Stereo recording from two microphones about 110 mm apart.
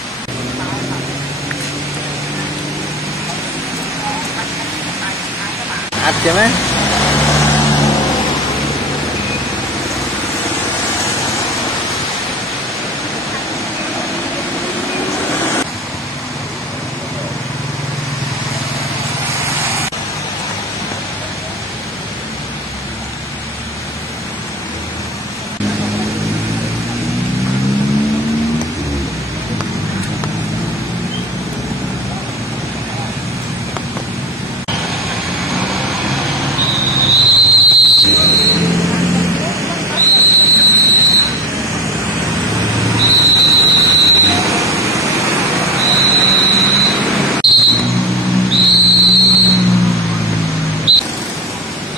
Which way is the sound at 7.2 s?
30° left (ahead or behind).